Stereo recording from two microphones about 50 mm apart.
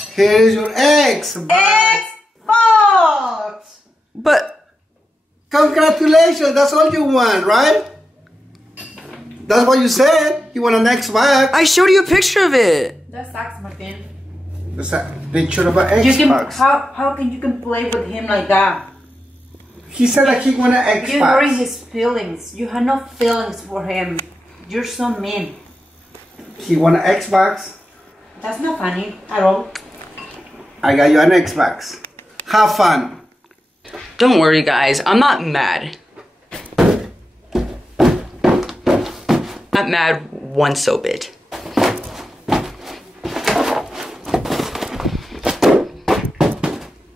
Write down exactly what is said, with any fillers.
Here's your eggs. Export. But congratulations. That's all you want, right? That's what you said. You want an Xbox. I showed you a picture of it. That sucks, Martin. That's a picture of an Xbox. You can, how, how can you can play with him like that? He said that he wanted an Xbox. You're hurting his feelings. You have no feelings for him. You're so mean. He wanted an Xbox. That's not funny at all. I got you an Xbox. Have fun. Don't worry, guys. I'm not mad. Not mad one so bit.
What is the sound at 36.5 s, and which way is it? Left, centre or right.
Door, centre.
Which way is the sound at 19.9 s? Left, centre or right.
Centre.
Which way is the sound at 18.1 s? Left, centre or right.
Centre.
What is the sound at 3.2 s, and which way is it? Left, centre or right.
Speech, centre.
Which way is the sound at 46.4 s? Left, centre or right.
Centre.